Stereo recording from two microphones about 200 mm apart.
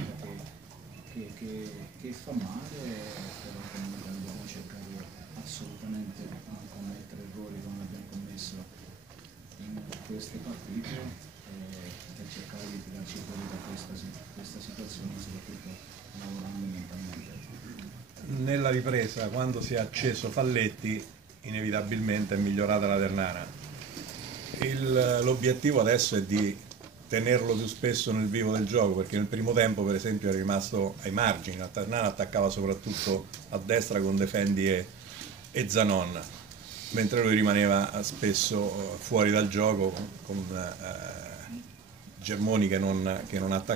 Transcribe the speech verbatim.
che, che, che fa male, però che noi dobbiamo cercare assolutamente di non commettere errori come abbiamo commesso in queste partite e cercare di tirarci fuori da questa, questa situazione, soprattutto lavorando mentalmente. Nella ripresa, quando si è acceso Falletti, inevitabilmente è migliorata la Ternana. L'obiettivo adesso è di tenerlo più spesso nel vivo del gioco, perché nel primo tempo per esempio è rimasto ai margini, la Ternana attaccava soprattutto a destra con Defendi e, e Zanon, mentre lui rimaneva spesso fuori dal gioco con eh, Germoni che non, che non attaccava.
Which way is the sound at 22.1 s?
30° right (ahead or behind).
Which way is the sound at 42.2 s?
35° right (ahead or behind).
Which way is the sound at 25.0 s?
40° right (ahead or behind).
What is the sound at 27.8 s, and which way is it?
Speech, 35° right (ahead or behind).